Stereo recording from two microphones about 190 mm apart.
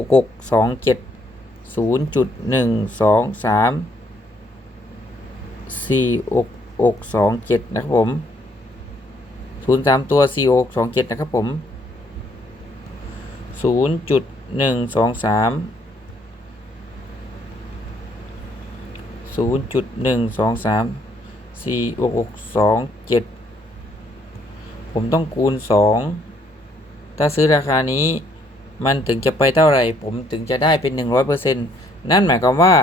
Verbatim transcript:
หกสองเจ็ด ศูนย์จุดหนึ่งสองสามสี่หกหกสองเจ็ดนะครับผมศูนย์สามตัวสี่หกสองเจ็ดนะครับผมศูนย์จุดหนึ่งสองสามศูนย์จุดหนึ่งสองสามสี่หกหกสองเจ็ดผมต้องคูณสองถ้าซื้อราคานี้มันถึงจะไปเท่าไหร่ผมถึงจะได้เป็น หนึ่งร้อยเปอร์เซ็นต์ นั่นหมายความว่า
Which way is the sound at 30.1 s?
25° left (ahead or behind).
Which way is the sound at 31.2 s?
15° left (ahead or behind).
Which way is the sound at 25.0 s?
20° left (ahead or behind).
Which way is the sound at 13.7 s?
25° left (ahead or behind).